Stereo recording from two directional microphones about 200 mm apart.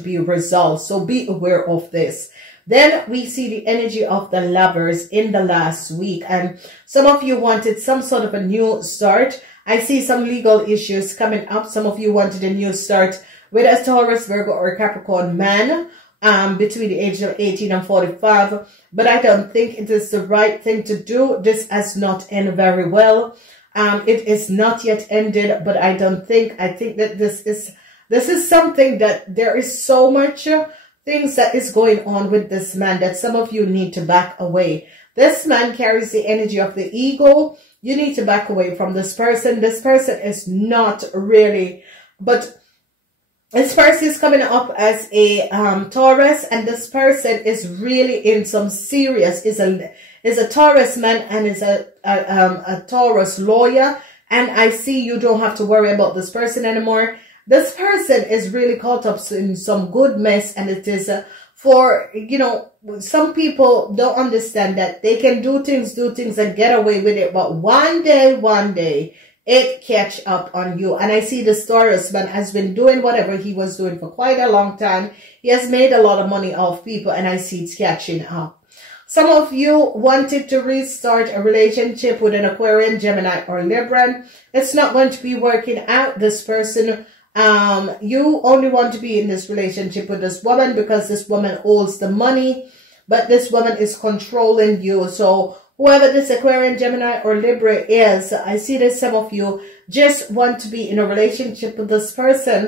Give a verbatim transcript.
be resolved. So be aware of this. Then we see the energy of the Lovers in the last week. And some of you wanted some sort of a new start. I see some legal issues coming up. Some of you wanted a new start with a Taurus, Virgo, or Capricorn man um, between the age of eighteen and forty-five. But I don't think it is the right thing to do. This has not ended very well. Um, it is not yet ended, but I don't think, I think that this is, this is something that there is so much uh, things that is going on with this man that some of you need to back away. This man carries the energy of the ego. You need to back away from this person. This person is not really, but this person is coming up as a um, Taurus, and this person is really in some serious, is a, is a Taurus man and is a, a, um, a Taurus lawyer. And I see you don't have to worry about this person anymore. This person is really caught up in some good mess, and it is uh, for, you know, some people don't understand that they can do things, do things and get away with it. But one day, one day, it catch up on you. And I see this Taurus man has been doing whatever he was doing for quite a long time. He has made a lot of money off people, and I see it's catching up. Some of you wanted to restart a relationship with an Aquarian, Gemini, or Libran. It's not going to be working out. This person, um, you only want to be in this relationship with this woman because this woman owes the money, but this woman is controlling you. So whoever this Aquarian, Gemini, or Libra is, I see that some of you just want to be in a relationship with this person.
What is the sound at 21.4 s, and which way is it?
Speech, 40° right (ahead or behind).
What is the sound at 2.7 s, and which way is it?
Speech, 40° right (ahead or behind).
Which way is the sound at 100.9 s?
40° right (ahead or behind).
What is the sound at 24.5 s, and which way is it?
Speech, 40° right (ahead or behind).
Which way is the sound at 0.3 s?
40° right (ahead or behind).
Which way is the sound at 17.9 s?
40° right (ahead or behind).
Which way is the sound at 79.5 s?
40° right (ahead or behind).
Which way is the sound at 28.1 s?
40° right (ahead or behind).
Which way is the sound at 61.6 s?
40° right (ahead or behind).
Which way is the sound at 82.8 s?
40° right (ahead or behind).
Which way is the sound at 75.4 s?
40° right (ahead or behind).